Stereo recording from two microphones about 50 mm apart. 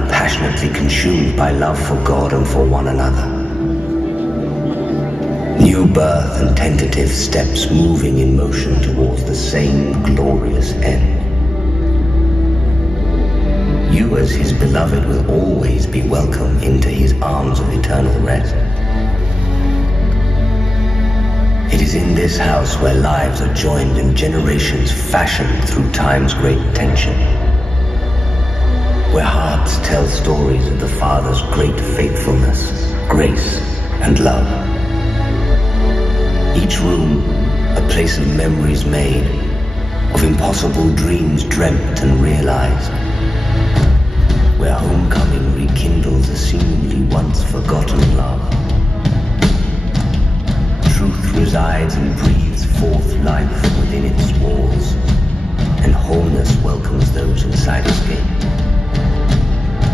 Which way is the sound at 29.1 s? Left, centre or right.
Centre.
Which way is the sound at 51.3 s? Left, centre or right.
Centre.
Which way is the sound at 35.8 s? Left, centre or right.
Centre.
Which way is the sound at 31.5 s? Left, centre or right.
Right.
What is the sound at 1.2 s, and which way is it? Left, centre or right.
A man's voice, centre.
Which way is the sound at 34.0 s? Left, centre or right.
Centre.